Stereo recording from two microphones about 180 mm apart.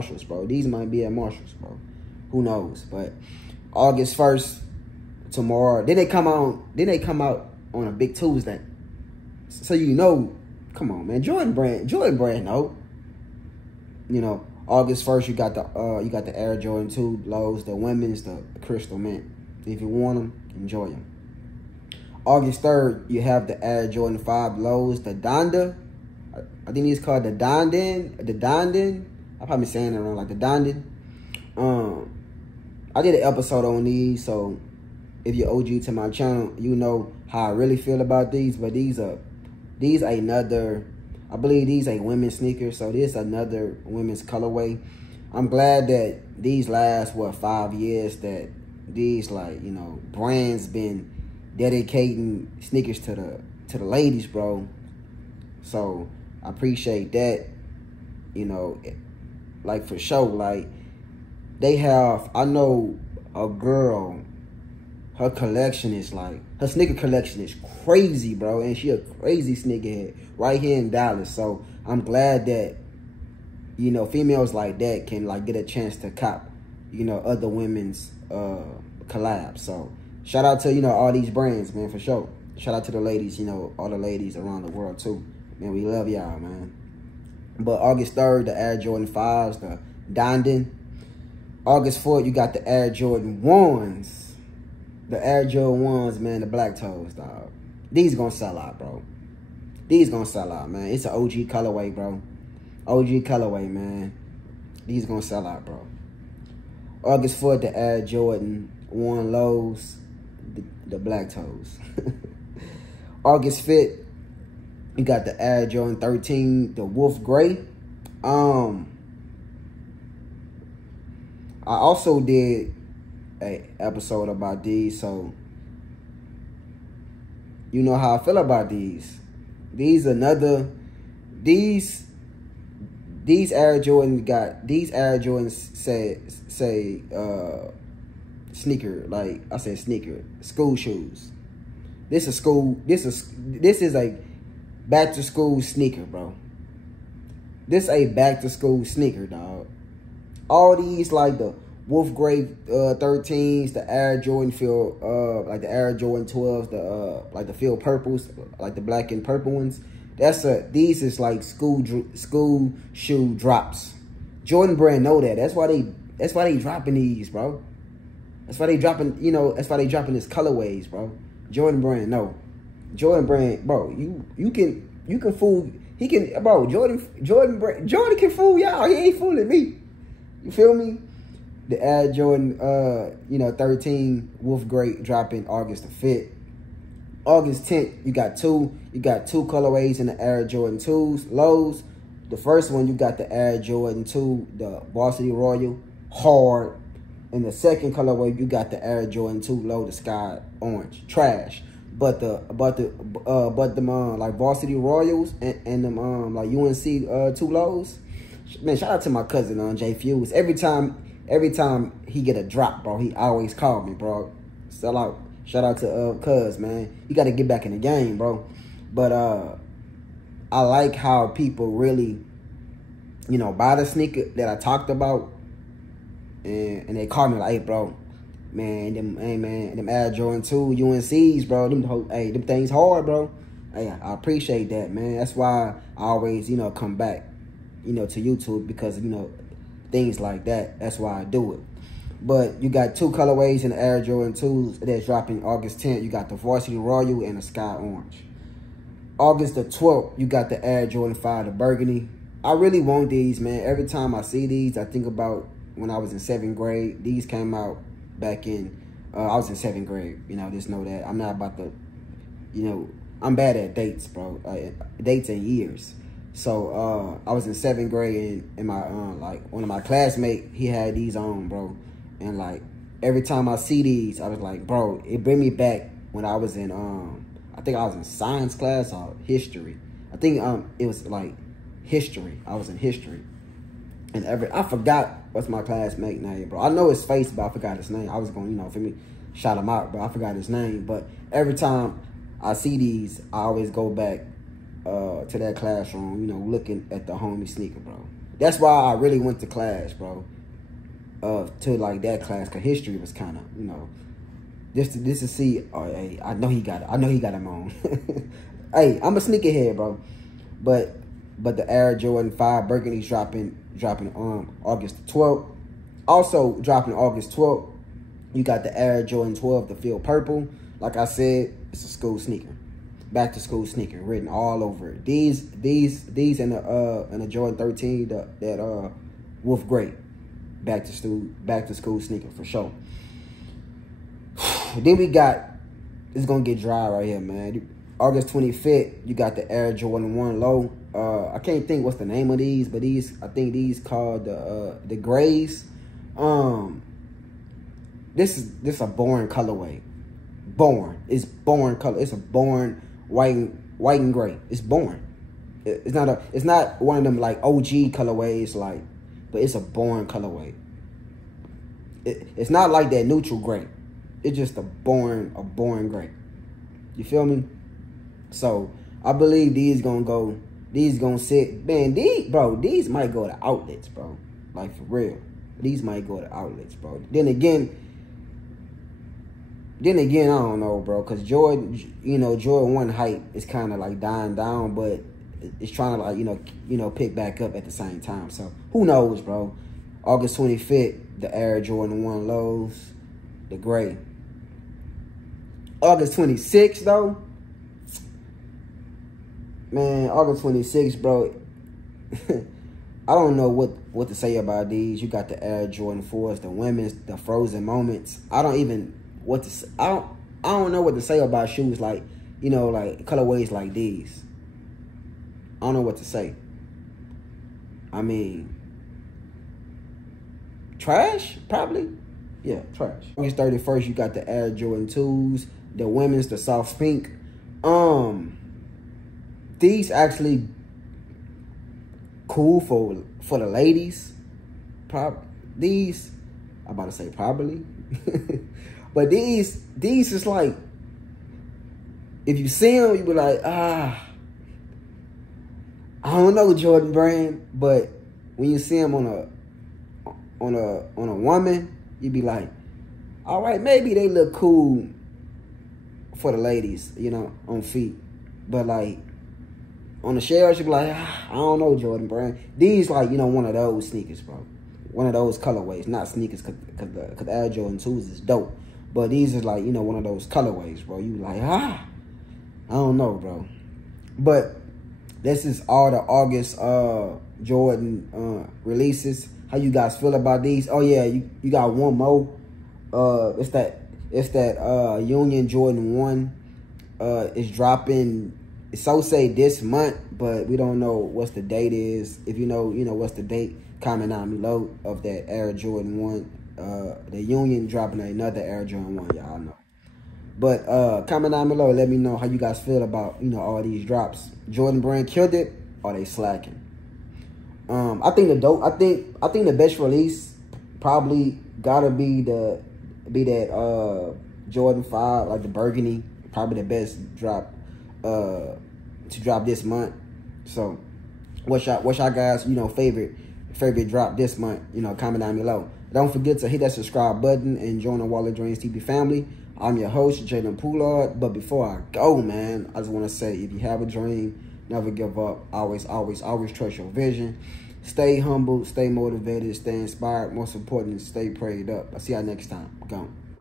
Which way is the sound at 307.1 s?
5° right (ahead or behind).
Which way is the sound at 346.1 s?
5° right (ahead or behind).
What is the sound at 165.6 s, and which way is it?
A man's voice, 10° right (ahead or behind).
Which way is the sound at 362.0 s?
5° right (ahead or behind).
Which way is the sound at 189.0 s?
5° right (ahead or behind).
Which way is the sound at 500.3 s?
5° right (ahead or behind).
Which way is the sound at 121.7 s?
5° right (ahead or behind).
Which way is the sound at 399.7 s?
10° right (ahead or behind).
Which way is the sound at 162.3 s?
5° right (ahead or behind).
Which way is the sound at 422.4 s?
15° right (ahead or behind).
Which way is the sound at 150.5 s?
15° right (ahead or behind).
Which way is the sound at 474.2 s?
5° right (ahead or behind).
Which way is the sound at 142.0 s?
5° right (ahead or behind).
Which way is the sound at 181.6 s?
5° right (ahead or behind).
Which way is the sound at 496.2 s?
5° right (ahead or behind).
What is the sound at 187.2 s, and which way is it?
A man's voice, 15° right (ahead or behind).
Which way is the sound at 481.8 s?
15° right (ahead or behind).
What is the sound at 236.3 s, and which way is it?
Speech, 5° right (ahead or behind).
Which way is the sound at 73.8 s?
5° right (ahead or behind).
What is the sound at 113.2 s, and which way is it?
A man's voice, 5° right (ahead or behind).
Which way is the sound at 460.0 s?
5° right (ahead or behind).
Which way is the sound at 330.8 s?
5° right (ahead or behind).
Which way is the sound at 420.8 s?
5° right (ahead or behind).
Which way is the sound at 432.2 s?
5° right (ahead or behind).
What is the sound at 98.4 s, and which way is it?
Speech, 5° right (ahead or behind).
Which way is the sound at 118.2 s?
5° right (ahead or behind).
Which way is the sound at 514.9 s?
Centre (ahead or behind).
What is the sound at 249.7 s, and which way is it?
Speech, 5° right (ahead or behind).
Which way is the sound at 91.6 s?
5° right (ahead or behind).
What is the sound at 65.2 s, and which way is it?
A man's voice, 5° right (ahead or behind).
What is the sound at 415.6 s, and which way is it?
Speech, 5° right (ahead or behind).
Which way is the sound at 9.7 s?
5° right (ahead or behind).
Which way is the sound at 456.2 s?
5° right (ahead or behind).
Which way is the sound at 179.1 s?
15° right (ahead or behind).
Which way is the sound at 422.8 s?
5° right (ahead or behind).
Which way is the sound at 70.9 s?
5° right (ahead or behind).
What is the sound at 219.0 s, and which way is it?
Speech, 15° right (ahead or behind).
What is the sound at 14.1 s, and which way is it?
Speech, 5° right (ahead or behind).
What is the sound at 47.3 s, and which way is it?
A man's voice, 5° right (ahead or behind).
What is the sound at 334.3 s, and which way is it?
Speech, 5° right (ahead or behind).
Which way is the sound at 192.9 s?
5° right (ahead or behind).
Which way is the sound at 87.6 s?
10° right (ahead or behind).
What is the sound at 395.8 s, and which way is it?
Speech, 5° right (ahead or behind).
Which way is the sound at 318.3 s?
5° right (ahead or behind).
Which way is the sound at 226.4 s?
5° right (ahead or behind).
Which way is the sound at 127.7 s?
5° right (ahead or behind).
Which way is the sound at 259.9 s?
5° right (ahead or behind).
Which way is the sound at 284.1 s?
5° right (ahead or behind).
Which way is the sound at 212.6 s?
10° right (ahead or behind).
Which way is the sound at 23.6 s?
5° right (ahead or behind).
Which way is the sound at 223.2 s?
5° right (ahead or behind).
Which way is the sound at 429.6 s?
5° right (ahead or behind).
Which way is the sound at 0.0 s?
5° right (ahead or behind).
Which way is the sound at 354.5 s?
Centre (ahead or behind).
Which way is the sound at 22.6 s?
5° right (ahead or behind).